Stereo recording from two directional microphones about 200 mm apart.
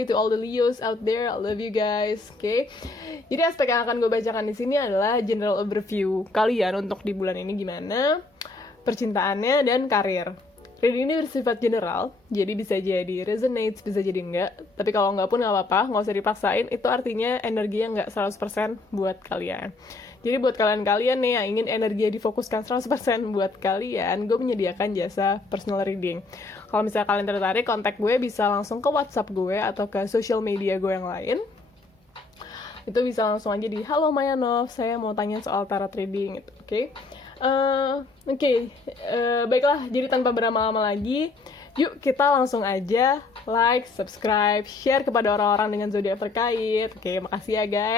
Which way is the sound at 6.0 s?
5° left (ahead or behind).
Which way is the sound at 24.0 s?
15° left (ahead or behind).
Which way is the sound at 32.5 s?
20° left (ahead or behind).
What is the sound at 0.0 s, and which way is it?
A woman's voice, 20° left (ahead or behind).